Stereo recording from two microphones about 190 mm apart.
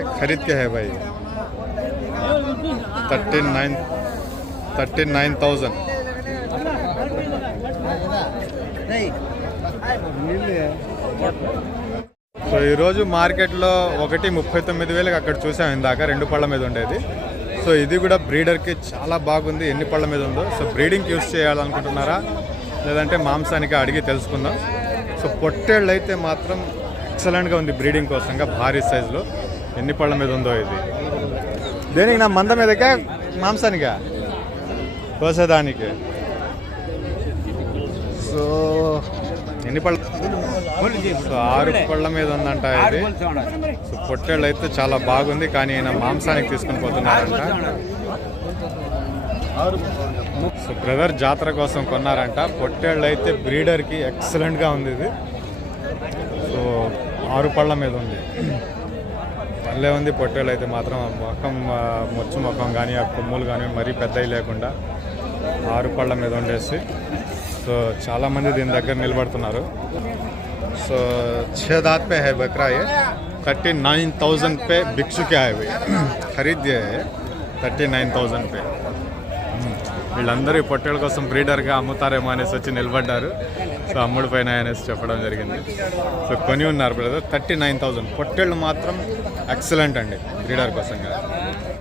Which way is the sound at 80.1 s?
Centre (ahead or behind).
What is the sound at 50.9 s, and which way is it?
A man's voice, centre (ahead or behind).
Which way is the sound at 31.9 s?
15° right (ahead or behind).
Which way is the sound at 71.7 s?
5° left (ahead or behind).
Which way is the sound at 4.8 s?
Centre (ahead or behind).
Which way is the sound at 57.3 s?
Centre (ahead or behind).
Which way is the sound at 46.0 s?
Centre (ahead or behind).